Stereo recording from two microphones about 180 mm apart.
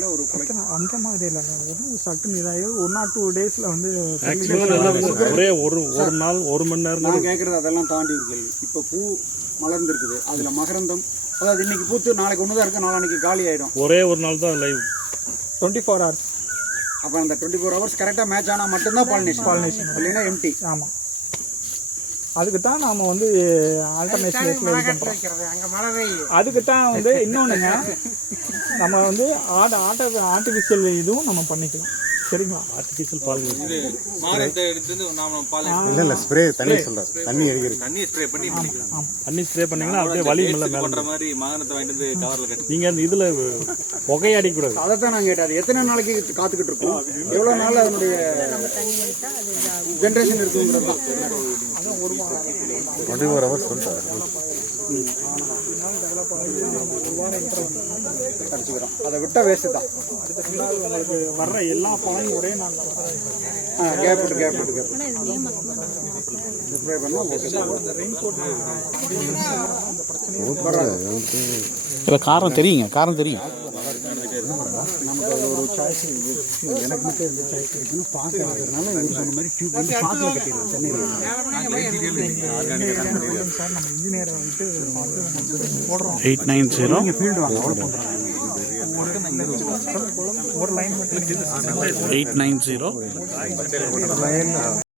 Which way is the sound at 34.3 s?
20° left (ahead or behind).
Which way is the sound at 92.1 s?
35° right (ahead or behind).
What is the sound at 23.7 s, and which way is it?
Speech, 30° left (ahead or behind).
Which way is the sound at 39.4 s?
10° left (ahead or behind).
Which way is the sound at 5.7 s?
25° left (ahead or behind).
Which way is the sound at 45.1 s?
20° left (ahead or behind).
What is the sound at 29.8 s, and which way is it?
Speech, 40° left (ahead or behind).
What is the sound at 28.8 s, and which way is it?
Speech, 30° left (ahead or behind).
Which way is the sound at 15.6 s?
30° left (ahead or behind).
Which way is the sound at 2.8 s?
10° left (ahead or behind).